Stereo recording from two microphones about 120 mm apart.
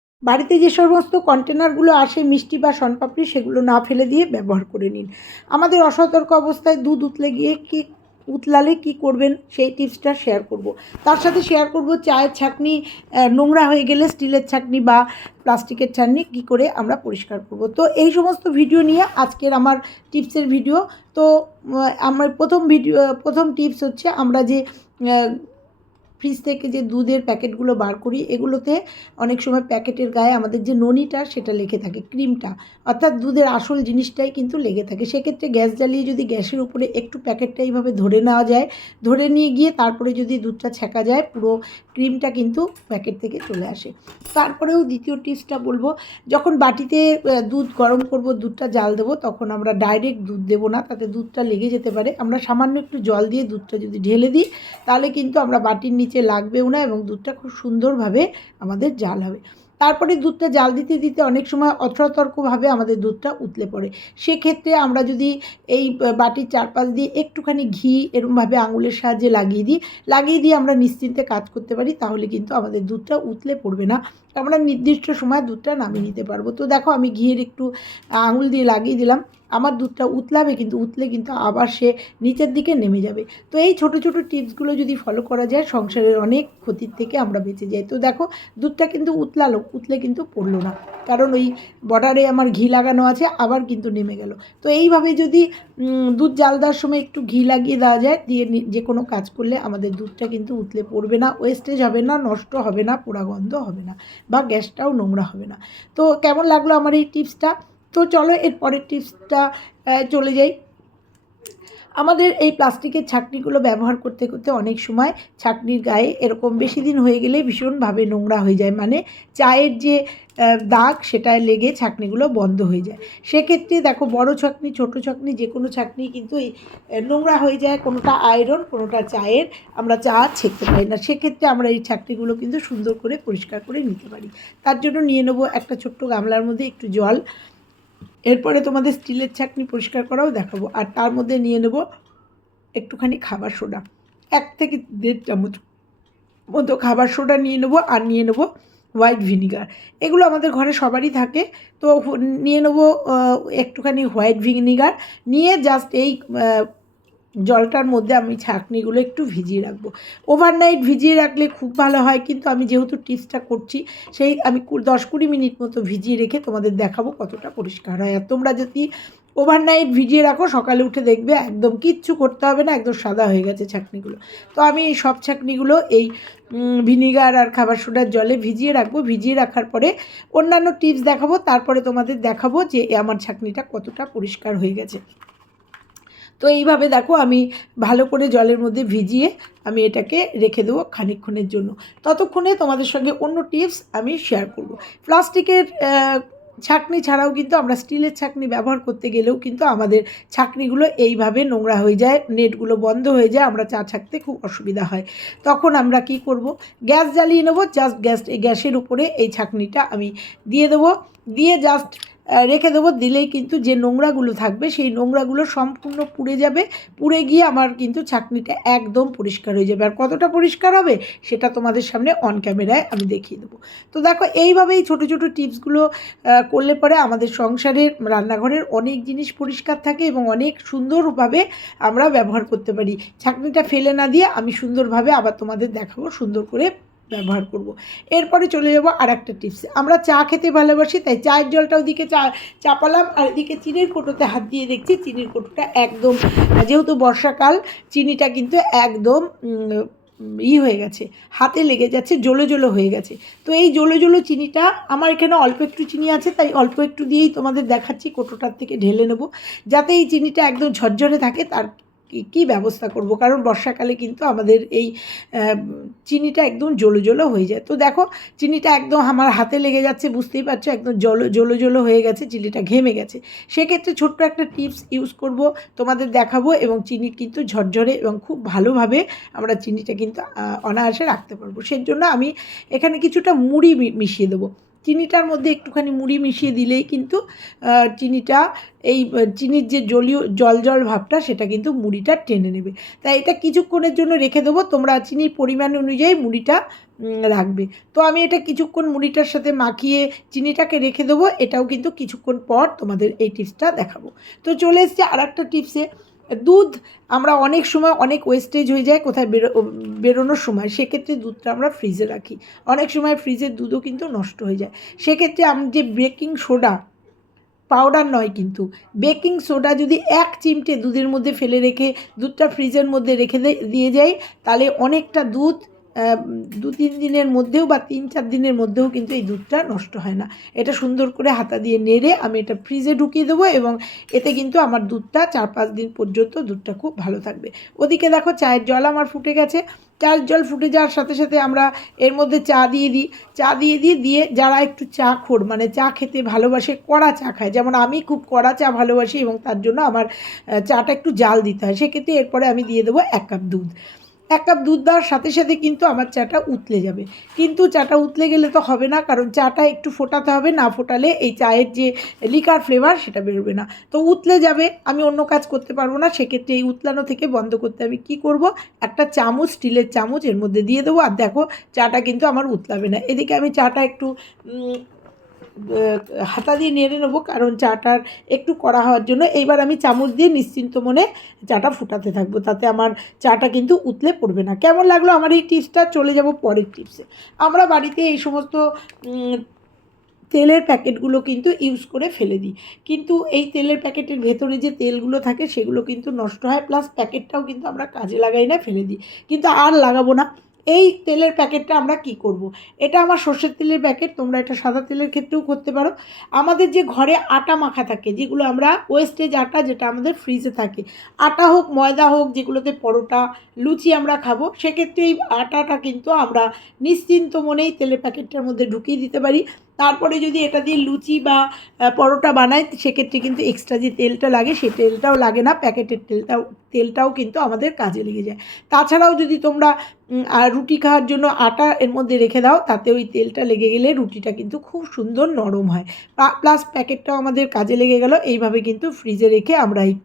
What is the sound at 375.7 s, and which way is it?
A woman's voice, 40° left (ahead or behind).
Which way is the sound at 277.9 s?
30° left (ahead or behind).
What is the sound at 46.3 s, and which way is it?
A woman's voice, 30° left (ahead or behind).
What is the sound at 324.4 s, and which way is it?
Speech, 30° left (ahead or behind).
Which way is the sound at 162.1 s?
30° left (ahead or behind).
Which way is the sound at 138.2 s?
35° left (ahead or behind).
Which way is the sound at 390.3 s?
25° left (ahead or behind).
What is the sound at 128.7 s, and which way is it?
A woman's voice, 75° left (ahead or behind).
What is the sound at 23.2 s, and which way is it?
A woman's voice, 30° left (ahead or behind).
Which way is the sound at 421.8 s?
35° left (ahead or behind).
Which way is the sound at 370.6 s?
25° left (ahead or behind).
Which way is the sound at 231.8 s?
30° left (ahead or behind).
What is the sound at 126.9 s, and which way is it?
A woman's voice, 85° left.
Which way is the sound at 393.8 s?
40° left (ahead or behind).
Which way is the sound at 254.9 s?
40° left (ahead or behind).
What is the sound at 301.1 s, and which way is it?
A woman's voice, 30° left (ahead or behind).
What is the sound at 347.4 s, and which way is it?
A woman's voice, 30° left (ahead or behind).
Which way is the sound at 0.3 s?
20° left (ahead or behind).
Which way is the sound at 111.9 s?
35° left (ahead or behind).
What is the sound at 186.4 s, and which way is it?
A woman's voice, 30° left (ahead or behind).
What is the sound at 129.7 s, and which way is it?
A woman's voice, 35° left (ahead or behind).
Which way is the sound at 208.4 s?
30° left (ahead or behind).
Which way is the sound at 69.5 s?
35° left (ahead or behind).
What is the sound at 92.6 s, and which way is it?
A woman's voice, 40° left (ahead or behind).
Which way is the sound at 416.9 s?
45° left (ahead or behind).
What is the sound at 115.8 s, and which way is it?
A woman's voice, 30° left (ahead or behind).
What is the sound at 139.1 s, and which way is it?
Speech, 35° left (ahead or behind).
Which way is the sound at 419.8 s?
45° left (ahead or behind).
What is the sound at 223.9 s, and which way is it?
A woman's voice, 30° left (ahead or behind).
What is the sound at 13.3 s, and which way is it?
A woman's voice, 15° left (ahead or behind).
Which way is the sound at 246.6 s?
25° left (ahead or behind).